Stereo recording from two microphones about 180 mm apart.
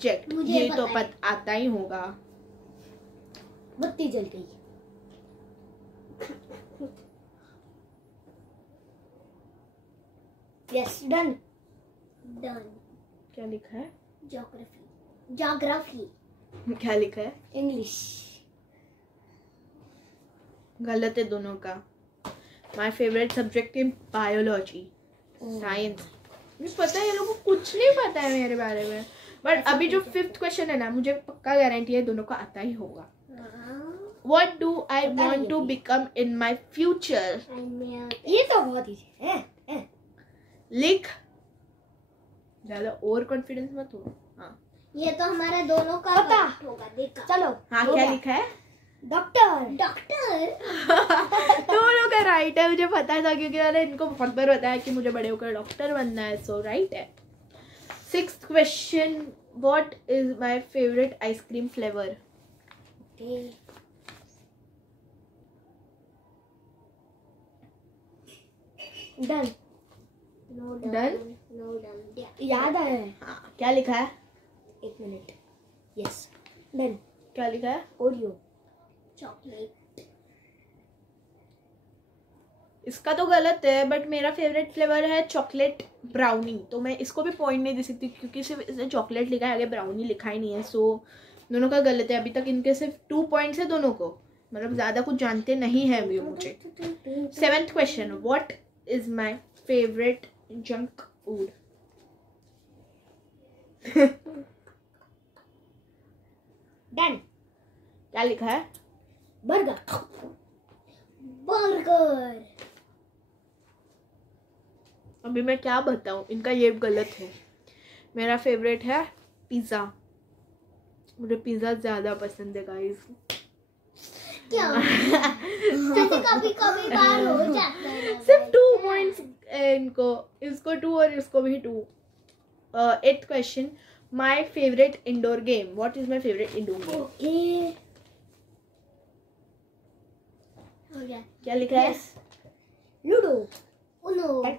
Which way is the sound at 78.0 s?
20° right (ahead or behind).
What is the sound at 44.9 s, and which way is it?
A child's voice, 15° left (ahead or behind).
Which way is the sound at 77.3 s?
5° right (ahead or behind).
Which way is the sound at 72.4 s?
30° right (ahead or behind).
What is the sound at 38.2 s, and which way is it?
A child's voice, 35° right (ahead or behind).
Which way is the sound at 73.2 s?
5° right (ahead or behind).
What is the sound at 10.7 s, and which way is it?
A woman's voice, 35° right (ahead or behind).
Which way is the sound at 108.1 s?
5° right (ahead or behind).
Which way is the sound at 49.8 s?
20° left (ahead or behind).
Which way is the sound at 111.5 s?
20° left (ahead or behind).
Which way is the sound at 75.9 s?
35° right (ahead or behind).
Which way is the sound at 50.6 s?
Centre (ahead or behind).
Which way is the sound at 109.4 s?
30° right (ahead or behind).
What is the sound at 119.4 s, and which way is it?
Speech, centre (ahead or behind).